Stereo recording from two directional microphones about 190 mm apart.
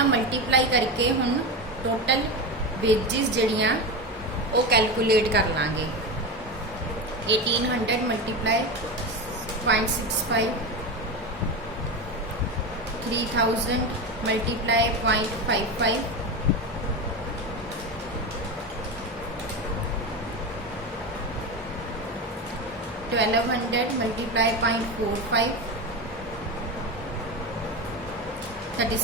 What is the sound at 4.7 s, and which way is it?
A woman's voice, 55° right (ahead or behind).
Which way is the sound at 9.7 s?
70° right (ahead or behind).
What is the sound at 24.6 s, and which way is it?
A woman's voice, 65° right (ahead or behind).